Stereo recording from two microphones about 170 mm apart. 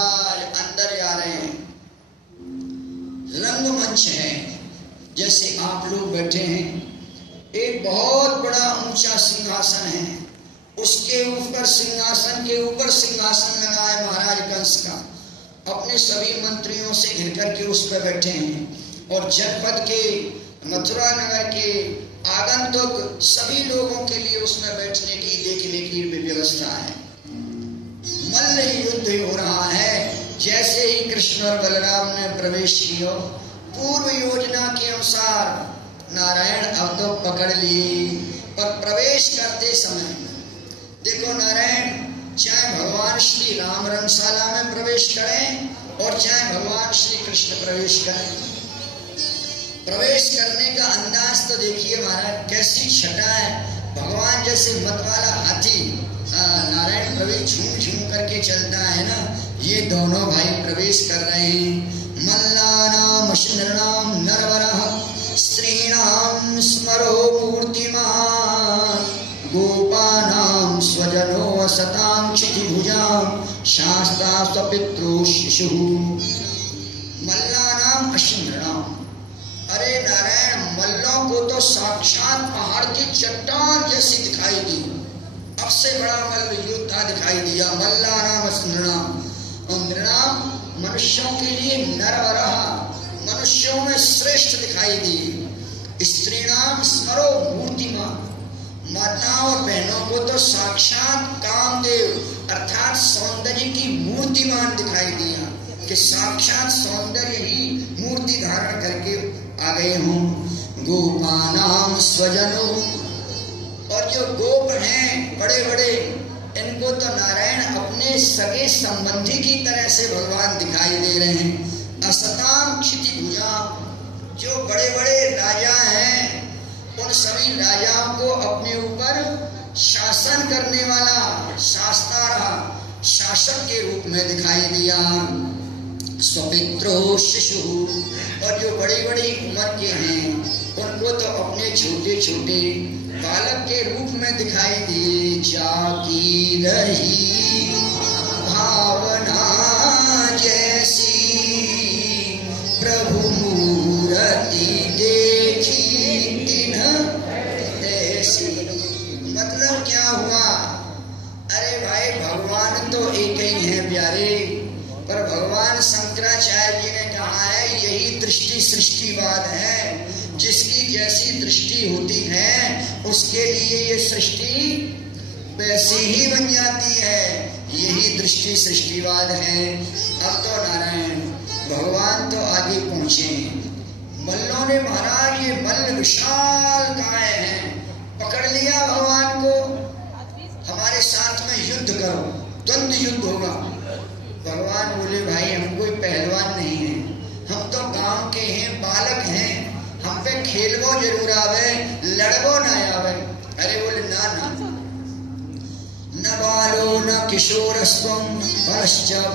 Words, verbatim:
अंदर जा रहे हैं। रंगमंच है, जैसे आप लोग बैठे हैं, एक बहुत बड़ा ऊंचा सिंहासन है, उसके ऊपर सिंहासन के ऊपर सिंहासन लगा है महाराज कंस का, अपने सभी मंत्रियों से घिर करके उस पर बैठे हैं। और जनपद के मथुरा नगर के आगंतुक सभी लोगों के लिए उसमें बैठने की देखने की व्यवस्था है। मल्ल युद्ध हो रहा है। जैसे ही कृष्ण और बलराम ने प्रवेश किया, पूर्व योजना के अनुसार नारायण अब तो पकड़ लिए, पर प्रवेश करते समय देखो, नारायण चाहे भगवान श्री राम रंगशाला में प्रवेश करें और चाहे भगवान श्री कृष्ण प्रवेश करें, प्रवेश करने का अंदाज तो देखिए महाराज, कैसी छटा है। भगवान जैसे मत वाला हाथी नारायण प्रवेश झूम झूम करके चलता है ना, ये दोनों भाई प्रवेश कर रहे हैं। मल्लानाम शरणाम नरवरः स्त्रीणाम स्मरो मूर्तिमान गोपानां स्वजनो सतां क्षितिभुजां शास्ता स्वपित्रो शिशुः। मल्लानाम अशनृणाम, अरे नारायण मल्लों को तो साक्षात पहाड़ की चट्टान जैसी दिखाई दी, अब से बड़ा मल्ल योद्धा दिखाई दिया। मल्लानाम अशनृणाम, और नृणाम मनुष्यों के लिए नरवरः, मनुष्यों में श्रेष्ठ दिखाई दी। स्त्रीणाम स्मरो मूर्तिमान, माताओं और बहनों को तो साक्षात कामदेव अर्थात सौंदर्य की मूर्तिमान दिखाई दिया, कि साक्षात सौंदर्य ही मूर्ति धारण करके आ गए हों। गोपानाम स्वजनो, और जो गोप हैं बड़े बड़े, इनको तो नारायण अपने सगे संबंधी की तरह से भगवान दिखाई दे रहे हैं। असताम क्षितिभुजा, जो बड़े बड़े राजा हैं उन सभी राजाओं को अपने ऊपर शासन करने वाला शास्ता रहा, शासक के रूप में दिखाई दिया। स्वपित्रो शिशु, और जो बड़ी बड़ी उम्र के हैं उनको तो अपने छोटे छोटे बालक के रूप में दिखाई दिए। जाकी रही भावना जैसी प्रभु मूर्ति देखी तिन्ह ऐसी। मतलब क्या हुआ? अरे भाई भगवान तो एक ही है प्यारे, पर भगवान शंकराचार्य जी ने कहा है यही दृष्टि सृष्टिवाद है, जिसकी जैसी दृष्टि होती है उसके लिए ये सृष्टि वैसी ही बन जाती है, यही दृष्टि सृष्टिवाद है। अब तो नारायण भगवान तो आगे पहुंचे, मल्लों ने महाराज ये मल्ल विशाल काय हैं, पकड़ लिया भगवान को, हमारे साथ में युद्ध करो, द्वंद्व युद्ध होगा। भगवान बोले भाई हम कोई पहलवान नहीं है, हम तो गांव के हैं, बालक हैं, हम पे खेलवो जरूर आवे, लड़वो ना आवे। अरे बोले ना ना, न बालो न किशोरस्वम बलश्च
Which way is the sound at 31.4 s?
60° left (ahead or behind).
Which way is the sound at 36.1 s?
60° left (ahead or behind).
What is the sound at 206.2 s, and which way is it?
Speech, 65° left (ahead or behind).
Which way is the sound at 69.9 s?
65° left (ahead or behind).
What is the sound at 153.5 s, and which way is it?
Music, 65° left (ahead or behind).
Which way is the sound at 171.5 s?
65° left (ahead or behind).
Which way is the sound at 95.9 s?
65° left (ahead or behind).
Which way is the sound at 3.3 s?
65° left (ahead or behind).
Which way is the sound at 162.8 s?
60° left (ahead or behind).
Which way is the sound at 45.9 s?
65° left (ahead or behind).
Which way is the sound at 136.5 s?
60° left (ahead or behind).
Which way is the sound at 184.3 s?
60° left (ahead or behind).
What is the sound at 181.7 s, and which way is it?
Speech, 60° left (ahead or behind).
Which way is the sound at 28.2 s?
65° left (ahead or behind).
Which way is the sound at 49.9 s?
60° left (ahead or behind).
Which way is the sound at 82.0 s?
60° left (ahead or behind).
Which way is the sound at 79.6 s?
65° left (ahead or behind).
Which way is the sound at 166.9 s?
65° left (ahead or behind).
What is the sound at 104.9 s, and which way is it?
Music, 65° left (ahead or behind).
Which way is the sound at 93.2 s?
60° left (ahead or behind).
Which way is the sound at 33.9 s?
65° left (ahead or behind).